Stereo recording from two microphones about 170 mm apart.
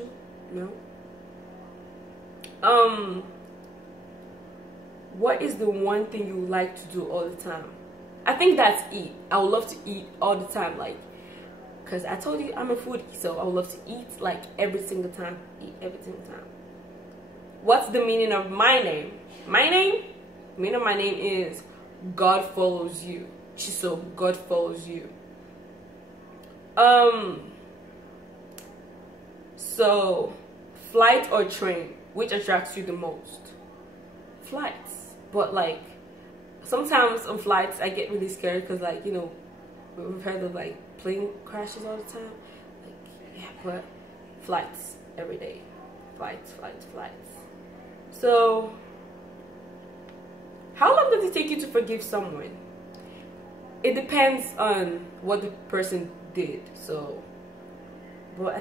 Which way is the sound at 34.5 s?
10° right (ahead or behind).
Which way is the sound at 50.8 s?
15° right (ahead or behind).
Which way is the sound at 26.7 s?
10° right (ahead or behind).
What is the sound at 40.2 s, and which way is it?
A woman's voice, 15° right (ahead or behind).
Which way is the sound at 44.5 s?
15° right (ahead or behind).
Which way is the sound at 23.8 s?
15° right (ahead or behind).